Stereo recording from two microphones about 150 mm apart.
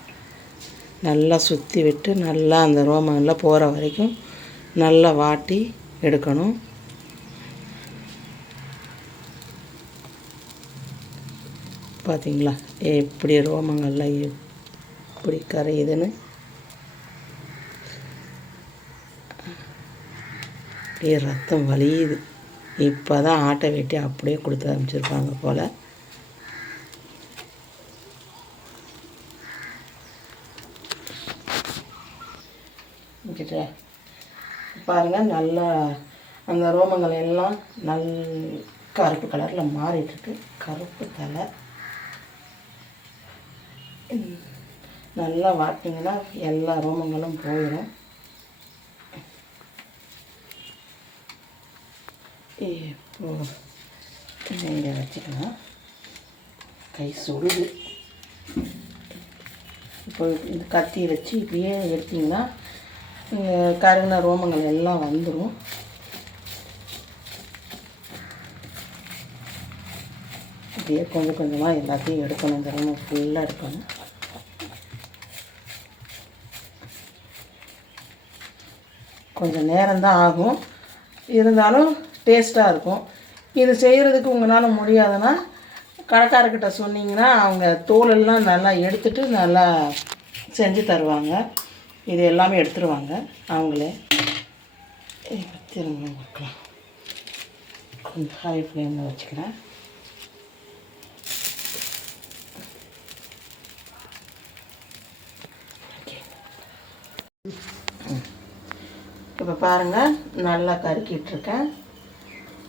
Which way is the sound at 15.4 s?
20° left (ahead or behind).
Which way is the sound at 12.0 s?
15° left (ahead or behind).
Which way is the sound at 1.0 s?
10° left (ahead or behind).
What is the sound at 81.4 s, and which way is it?
A woman's voice, 20° left (ahead or behind).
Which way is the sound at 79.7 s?
30° left (ahead or behind).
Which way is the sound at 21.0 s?
15° left (ahead or behind).